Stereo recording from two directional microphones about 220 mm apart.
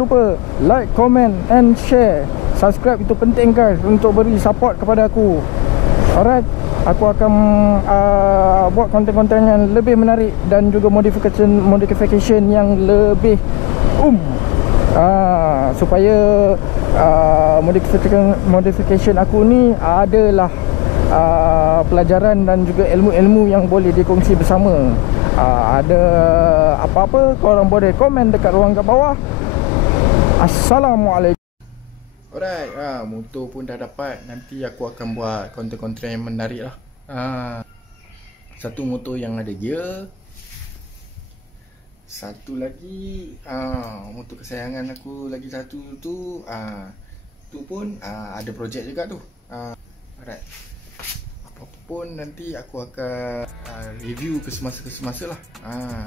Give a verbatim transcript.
lupa like, comment and share. Subscribe itu penting guys, untuk beri support kepada aku. Alright, aku akan uh, buat konten-konten yang lebih menarik dan juga modification modification yang lebih um uh, supaya uh, modification modification aku ni adalah uh, pelajaran dan juga ilmu-ilmu yang boleh dikongsi bersama. Uh, ada apa-apa korang boleh komen dekat ruang kat bawah. Assalamualaikum. Alright, ha, motor pun dah dapat. Nanti aku akan buat konten-konten yang menarik lah. ha, Satu motor yang ada gear, satu lagi ha, motor kesayangan aku lagi satu tu ha, tu pun ha, ada projek juga tu. ha, Alright, apapun nanti aku akan ha, review ke semasa-ke semasa lah. ha.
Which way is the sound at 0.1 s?
20° left (ahead or behind).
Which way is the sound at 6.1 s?
15° left (ahead or behind).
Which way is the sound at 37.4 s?
10° left (ahead or behind).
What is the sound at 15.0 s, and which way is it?
Speech, 20° left (ahead or behind).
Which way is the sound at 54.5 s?
10° left (ahead or behind).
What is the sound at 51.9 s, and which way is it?
Speech, 10° left (ahead or behind).